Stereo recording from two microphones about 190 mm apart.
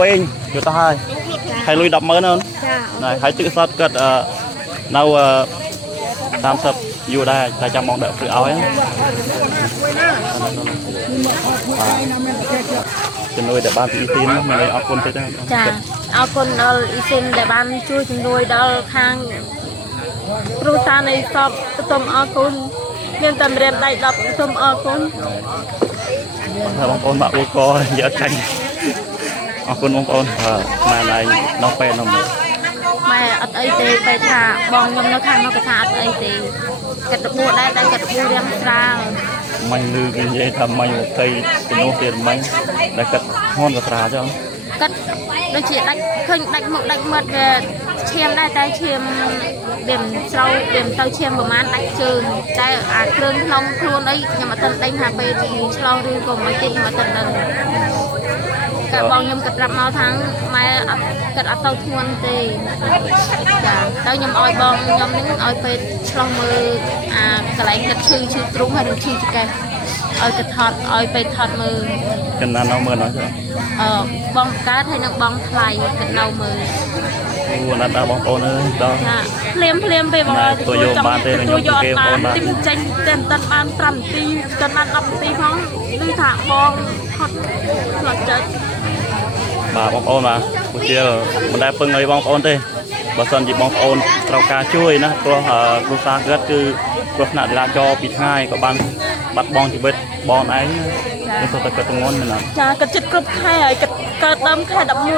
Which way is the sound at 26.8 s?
15° right (ahead or behind).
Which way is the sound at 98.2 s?
10° right (ahead or behind).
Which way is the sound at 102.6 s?
25° left (ahead or behind).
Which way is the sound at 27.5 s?
5° right (ahead or behind).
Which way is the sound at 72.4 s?
15° right (ahead or behind).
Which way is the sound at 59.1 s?
15° left (ahead or behind).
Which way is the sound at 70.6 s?
25° left (ahead or behind).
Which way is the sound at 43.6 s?
15° right (ahead or behind).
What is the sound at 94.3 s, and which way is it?
Speech, 10° right (ahead or behind).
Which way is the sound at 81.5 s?
25° left (ahead or behind).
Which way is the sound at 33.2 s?
15° left (ahead or behind).